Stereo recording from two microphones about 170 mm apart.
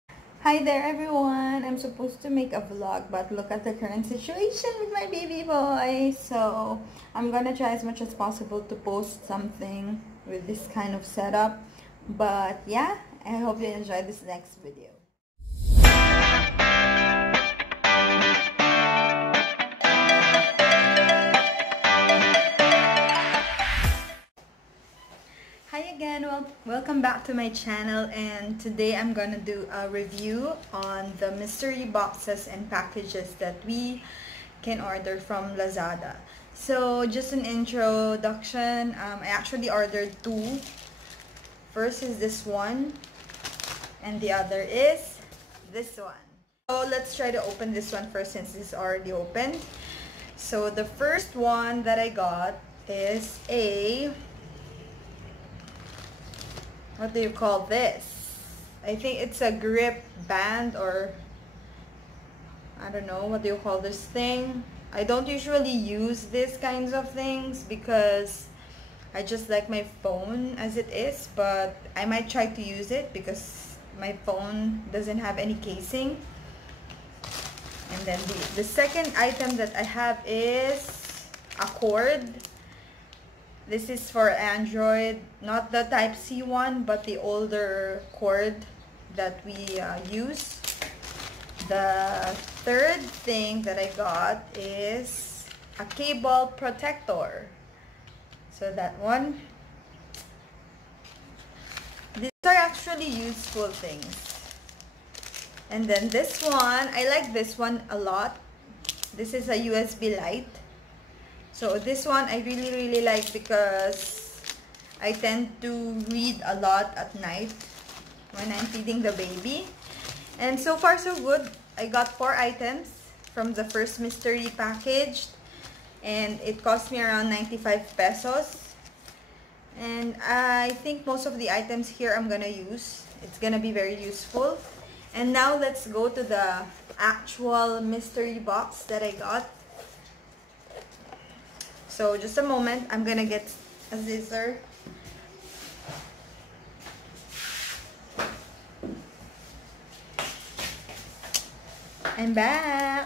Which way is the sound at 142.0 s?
10° right (ahead or behind).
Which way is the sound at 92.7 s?
15° right (ahead or behind).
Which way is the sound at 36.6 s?
5° right (ahead or behind).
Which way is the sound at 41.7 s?
15° right (ahead or behind).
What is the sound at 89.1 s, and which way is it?
Speech, 5° right (ahead or behind).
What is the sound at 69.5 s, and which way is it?
A woman's voice, 5° right (ahead or behind).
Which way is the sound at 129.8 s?
10° right (ahead or behind).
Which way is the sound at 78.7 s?
10° right (ahead or behind).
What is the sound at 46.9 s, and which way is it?
A woman's voice, 15° right (ahead or behind).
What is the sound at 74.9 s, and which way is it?
A woman's voice, 5° right (ahead or behind).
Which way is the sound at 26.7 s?
5° right (ahead or behind).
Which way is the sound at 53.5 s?
15° right (ahead or behind).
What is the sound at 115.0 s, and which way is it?
A woman's voice, 10° right (ahead or behind).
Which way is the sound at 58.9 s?
5° right (ahead or behind).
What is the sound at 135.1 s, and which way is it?
A woman's voice, 15° right (ahead or behind).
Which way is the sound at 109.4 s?
5° right (ahead or behind).